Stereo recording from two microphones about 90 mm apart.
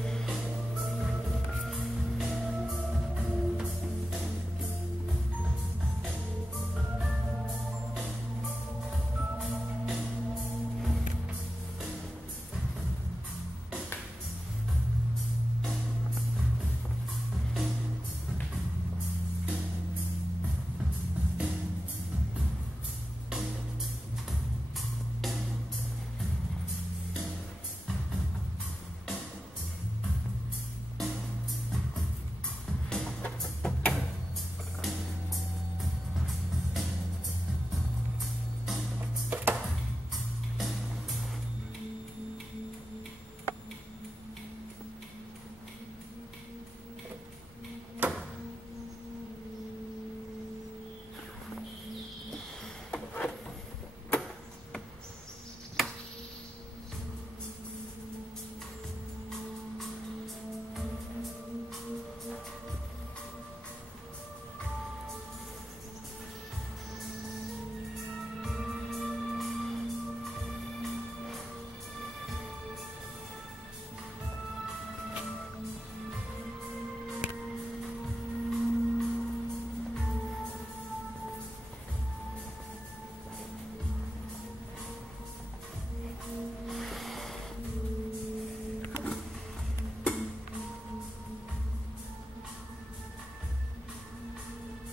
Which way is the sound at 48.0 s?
20° right (ahead or behind).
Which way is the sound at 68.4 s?
Centre (ahead or behind).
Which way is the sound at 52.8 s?
10° left (ahead or behind).